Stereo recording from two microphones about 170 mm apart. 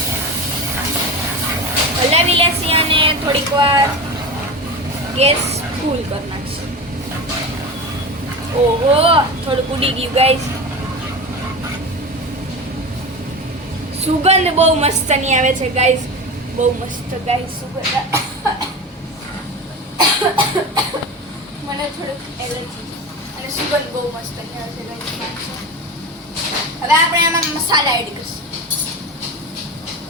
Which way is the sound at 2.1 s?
35° right (ahead or behind).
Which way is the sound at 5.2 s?
40° right (ahead or behind).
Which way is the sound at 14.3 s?
40° right (ahead or behind).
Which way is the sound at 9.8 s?
35° right (ahead or behind).